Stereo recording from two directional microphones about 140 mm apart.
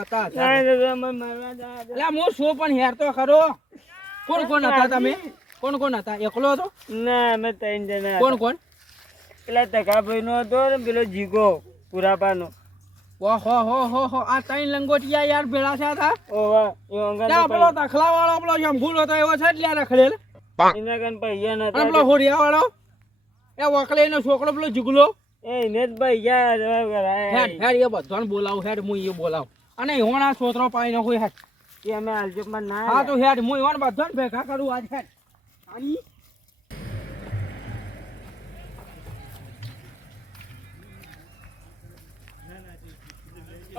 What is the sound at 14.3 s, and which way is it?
Speech, 35° left (ahead or behind).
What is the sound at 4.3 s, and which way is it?
Speech, centre (ahead or behind).